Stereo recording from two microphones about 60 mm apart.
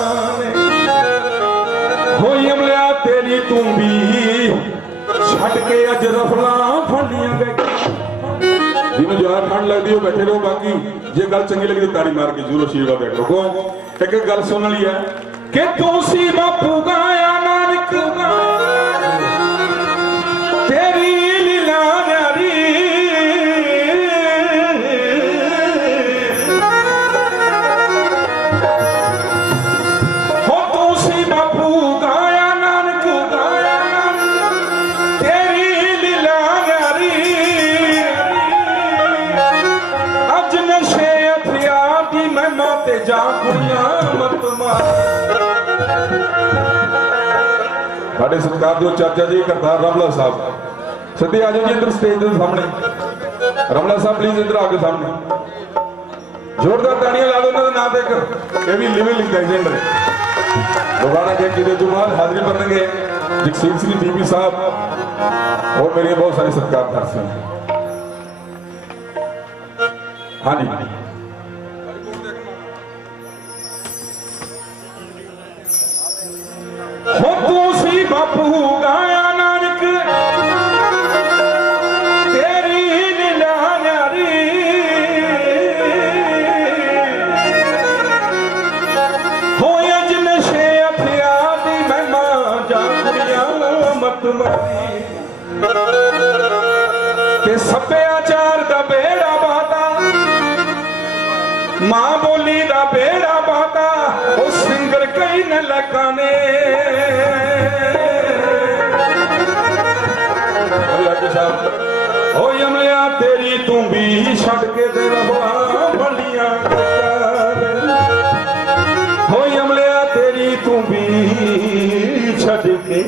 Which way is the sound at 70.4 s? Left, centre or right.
Right.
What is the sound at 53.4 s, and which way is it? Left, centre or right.
Music, right.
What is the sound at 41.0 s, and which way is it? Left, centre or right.
Music, centre.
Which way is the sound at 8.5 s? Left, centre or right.
Right.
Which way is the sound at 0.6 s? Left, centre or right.
Right.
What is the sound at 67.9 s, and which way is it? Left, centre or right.
Music, centre.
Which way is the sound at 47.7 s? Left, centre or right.
Right.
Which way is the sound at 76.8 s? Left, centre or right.
Centre.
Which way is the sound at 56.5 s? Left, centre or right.
Centre.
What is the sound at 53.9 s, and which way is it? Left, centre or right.
A man's voice, centre.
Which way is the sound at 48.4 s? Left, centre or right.
Centre.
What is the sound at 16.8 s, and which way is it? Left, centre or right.
Music, centre.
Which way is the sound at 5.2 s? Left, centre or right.
Centre.